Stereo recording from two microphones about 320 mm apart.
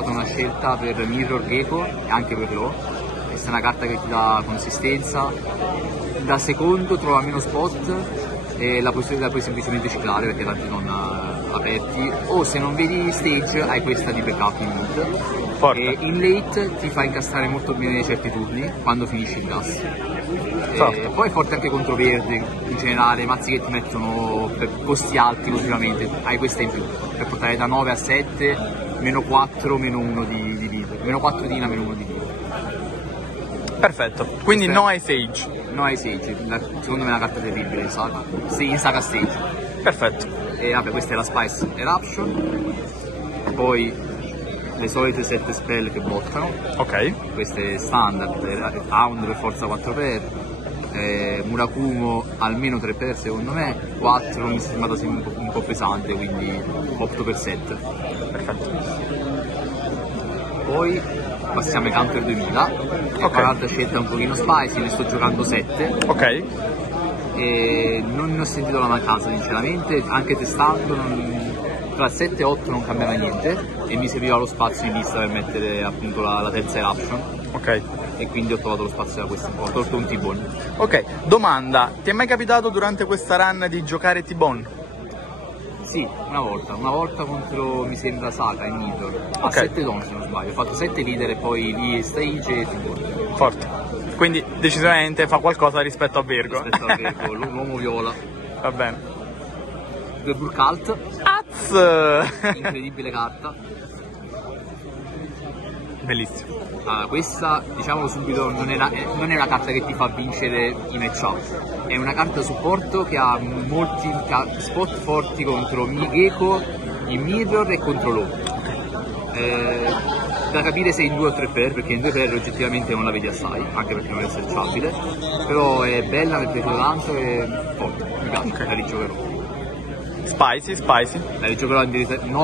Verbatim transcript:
Una scelta per Mirror Gecko e anche per Lo, questa è una carta che ti dà consistenza, da secondo trova meno spot e la puoi, la puoi semplicemente ciclare perché tanti non uh, aperti, o se non vedi stage hai questa di backup in mid. Forte. E in late ti fa incastrare molto bene certi turni quando finisci il gas. E poi è forte anche contro verde, in generale mazzi che ti mettono per costi alti continuamente, hai questa in più per portare da nove a sette, meno quattro, meno uno di, di lead, meno quattro di Ina, meno uno di lead. Perfetto, quindi no ai Sage. No ai Sage, la, secondo me è una carta terribile in saga, sì, in saga Stage. Perfetto. E vabbè, questa è la Spice Eruption, poi le solite sette spell che bottano. Ok. Queste standard, Hound per forza quattro per, eh, Murakumo almeno tre per secondo me, quattro mi è sembrato un po', un po' pesante, quindi otto per sette. Perfetto. Poi passiamo ai Counter duemila, ok. Un'altra scelta un pochino spicy, ne sto giocando sette. Ok. E non ne ho sentito la mancanza sinceramente, anche testando non... tra sette e otto non cambiava niente e mi serviva lo spazio in lista per mettere appunto la, la terza eruption. Ok. E quindi ho trovato lo spazio da questo, ho tolto un T-Bone. Ok, domanda, ti è mai capitato durante questa run di giocare T-Bone? Sì, una volta, una volta contro mi sembra Saga in Mirror, a okay. sette don se non sbaglio, ho fatto sette leader e poi lì stage e T-Bone. Forte, quindi decisamente fa qualcosa rispetto a Virgo. Rispetto a Virgo, l'uomo viola. Va bene. Due Burkalt. Az! Incredibile carta. Bellissimo. Uh, questa, diciamolo subito, non è, una, non è una carta che ti fa vincere i matchup. È una carta supporto che ha molti spot forti contro Gecko, in Mirror e contro Lo. Eh, da capire se in due o tre per, perché in due per oggettivamente non la vedi assai, anche perché non è searchabile. Però è bella, mi è piaciuta tanto e forte, mi piace, okay. La rigiocherò. Spicy, spicy. La rigiocherò in diretta. No.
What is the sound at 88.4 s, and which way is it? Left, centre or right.
A man's voice, centre.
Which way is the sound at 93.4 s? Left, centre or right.
Centre.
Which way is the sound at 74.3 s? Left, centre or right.
Centre.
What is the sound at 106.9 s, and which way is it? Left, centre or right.
A man's voice, centre.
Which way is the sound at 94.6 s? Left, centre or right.
Centre.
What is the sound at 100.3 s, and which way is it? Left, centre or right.
A man's voice, centre.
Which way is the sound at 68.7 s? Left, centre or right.
Centre.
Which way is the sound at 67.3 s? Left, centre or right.
Right.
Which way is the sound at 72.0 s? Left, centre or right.
Centre.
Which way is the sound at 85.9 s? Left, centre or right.
Centre.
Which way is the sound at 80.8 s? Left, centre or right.
Centre.